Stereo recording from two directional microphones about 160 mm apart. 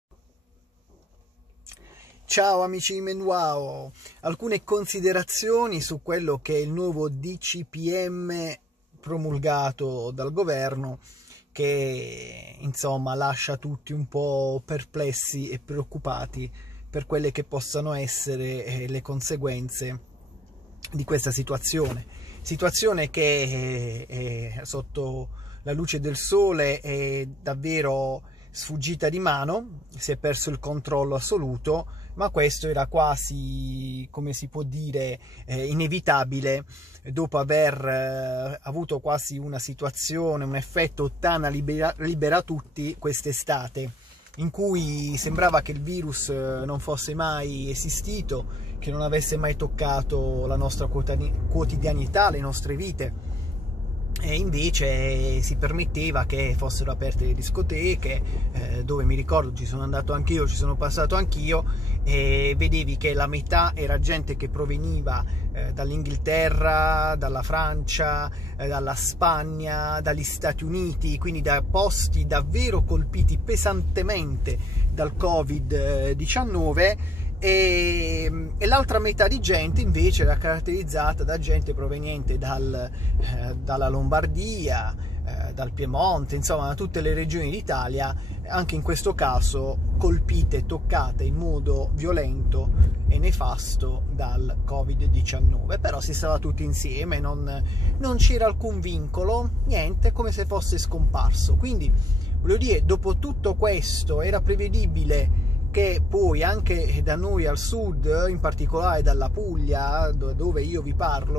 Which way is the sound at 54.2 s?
20° right (ahead or behind).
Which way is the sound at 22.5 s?
20° right (ahead or behind).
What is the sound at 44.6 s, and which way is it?
Speech, 20° right (ahead or behind).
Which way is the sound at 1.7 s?
20° right (ahead or behind).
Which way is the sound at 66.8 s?
20° right (ahead or behind).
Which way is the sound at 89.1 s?
20° right (ahead or behind).